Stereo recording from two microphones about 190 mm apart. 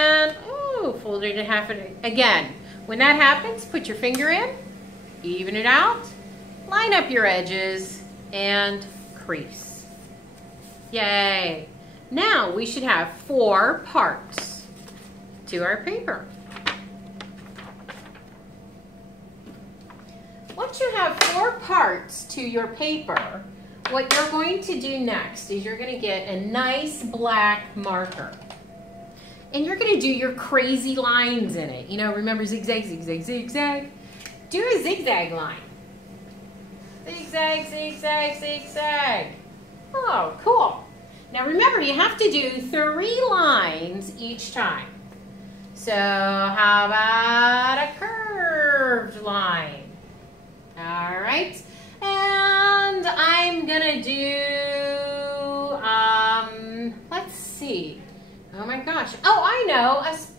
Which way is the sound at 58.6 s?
25° left (ahead or behind).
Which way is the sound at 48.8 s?
10° left (ahead or behind).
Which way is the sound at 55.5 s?
10° left (ahead or behind).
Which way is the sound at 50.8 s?
15° left (ahead or behind).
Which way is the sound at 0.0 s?
5° left (ahead or behind).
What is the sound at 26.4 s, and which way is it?
A woman's voice, 5° right (ahead or behind).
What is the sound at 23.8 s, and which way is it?
Child singing, 15° left (ahead or behind).